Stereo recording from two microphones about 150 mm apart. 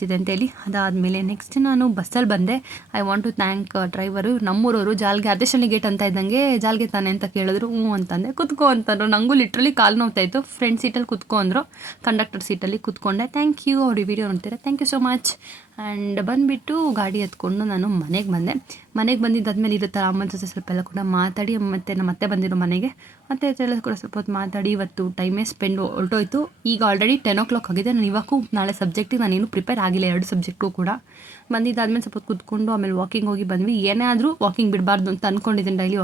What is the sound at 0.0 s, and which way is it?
Speech, 20° right (ahead or behind).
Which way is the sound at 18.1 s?
25° right (ahead or behind).